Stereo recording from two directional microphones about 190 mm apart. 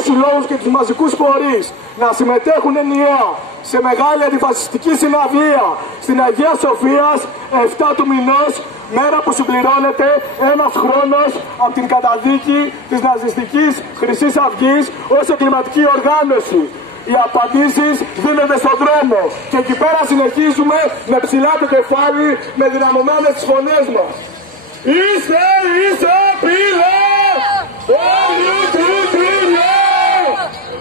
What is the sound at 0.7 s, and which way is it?
A man's voice, 25° left (ahead or behind).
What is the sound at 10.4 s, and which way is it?
A man's voice, 25° left (ahead or behind).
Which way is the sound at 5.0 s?
30° left (ahead or behind).